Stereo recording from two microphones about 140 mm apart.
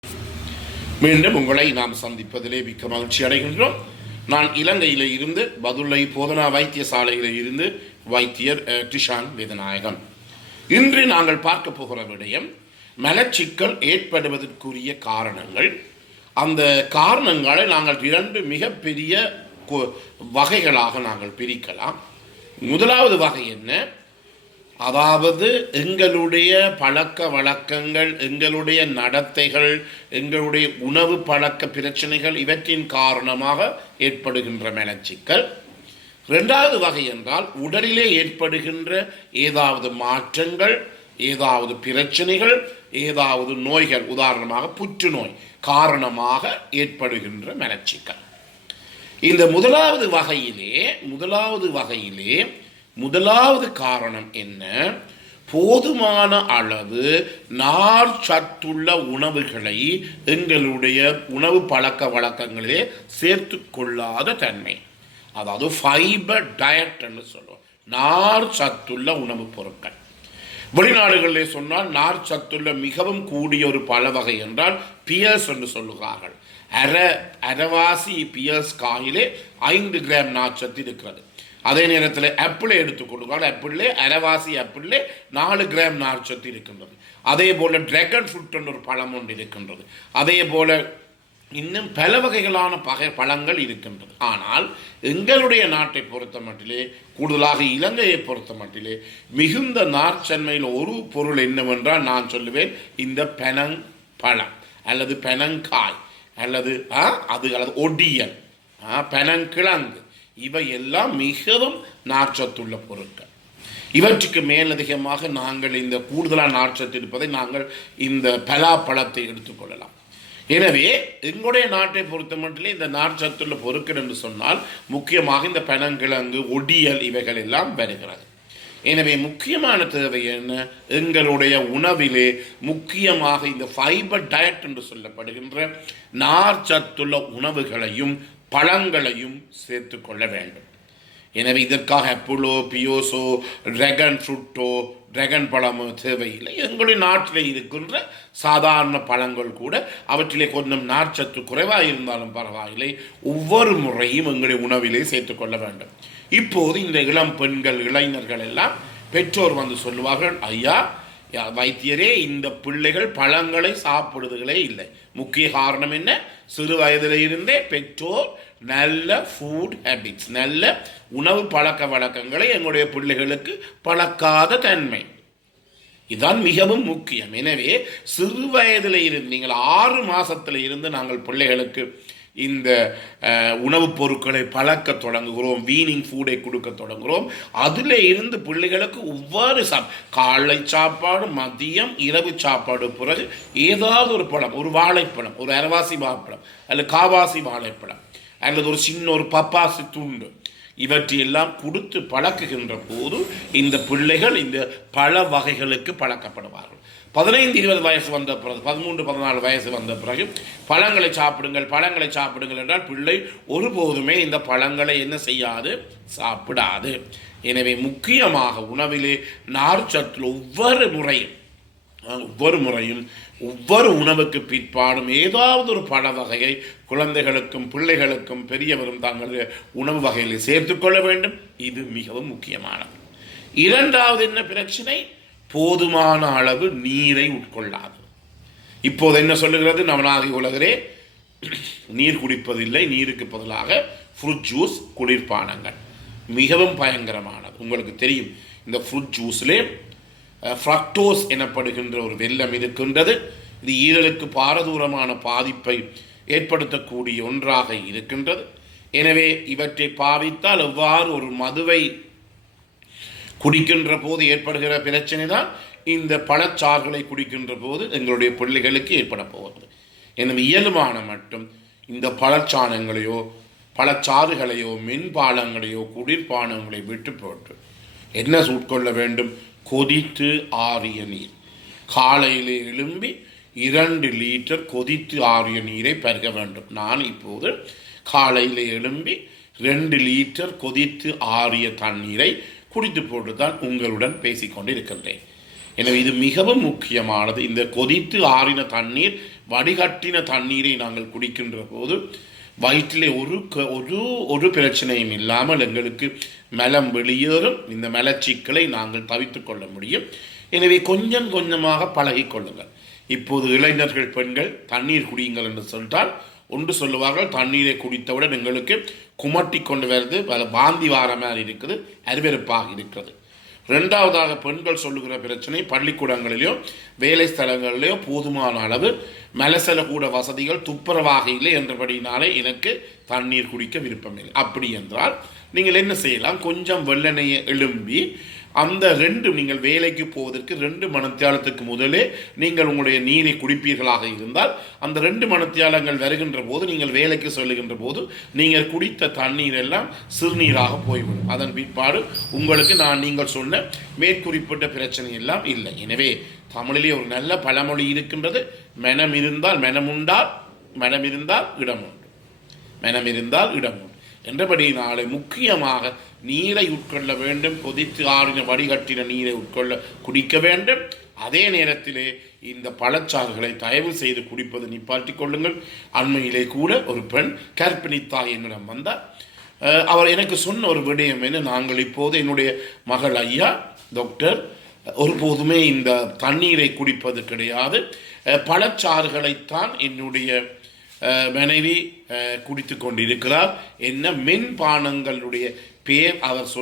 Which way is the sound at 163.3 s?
35° right (ahead or behind).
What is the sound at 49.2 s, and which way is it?
A man's voice, 35° right (ahead or behind).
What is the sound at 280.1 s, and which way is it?
A man's voice, 35° right (ahead or behind).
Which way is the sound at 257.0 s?
30° right (ahead or behind).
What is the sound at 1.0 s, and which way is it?
Speech, 40° right (ahead or behind).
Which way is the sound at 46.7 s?
35° right (ahead or behind).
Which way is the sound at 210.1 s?
35° right (ahead or behind).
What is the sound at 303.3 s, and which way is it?
A man's voice, 35° right (ahead or behind).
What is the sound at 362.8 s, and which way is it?
A man's voice, 35° right (ahead or behind).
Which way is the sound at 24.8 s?
35° right (ahead or behind).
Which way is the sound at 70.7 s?
35° right (ahead or behind).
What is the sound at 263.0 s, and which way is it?
A man's voice, 35° right (ahead or behind).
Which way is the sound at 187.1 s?
30° right (ahead or behind).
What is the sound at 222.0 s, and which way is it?
A man's voice, 35° right (ahead or behind).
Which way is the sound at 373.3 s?
35° right (ahead or behind).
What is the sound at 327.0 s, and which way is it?
A man's voice, 35° right (ahead or behind).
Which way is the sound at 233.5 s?
35° right (ahead or behind).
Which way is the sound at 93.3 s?
35° right (ahead or behind).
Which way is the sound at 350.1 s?
35° right (ahead or behind).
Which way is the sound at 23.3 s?
35° right (ahead or behind).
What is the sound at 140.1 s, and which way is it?
A man's voice, 30° right (ahead or behind).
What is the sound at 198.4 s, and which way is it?
A man's voice, 35° right (ahead or behind).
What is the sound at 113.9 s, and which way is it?
A man's voice, 35° right (ahead or behind).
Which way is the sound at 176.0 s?
35° right (ahead or behind).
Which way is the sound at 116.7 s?
35° right (ahead or behind).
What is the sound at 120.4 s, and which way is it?
A man's voice, 35° right (ahead or behind).